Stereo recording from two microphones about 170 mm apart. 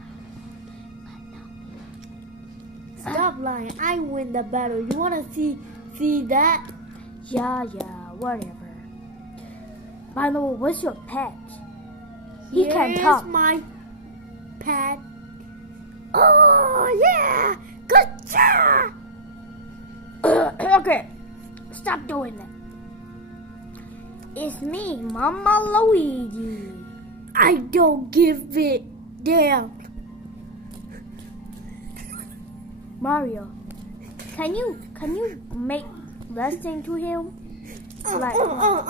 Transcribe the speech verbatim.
Stop lying. I win the battle. You wanna see see that? Yeah, yeah, whatever. By the way, what's your pet? He Here's can talk. my pet. Oh yeah! Good job! Okay, stop doing that. It's me, Mama Luigi. I don't give it damn. Mario, can you can you make listen to him? Like.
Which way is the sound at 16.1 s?
70° right (ahead or behind).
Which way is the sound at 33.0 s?
10° left (ahead or behind).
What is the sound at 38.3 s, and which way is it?
Speech, 45° right (ahead or behind).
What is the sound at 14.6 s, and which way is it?
Music, 55° right (ahead or behind).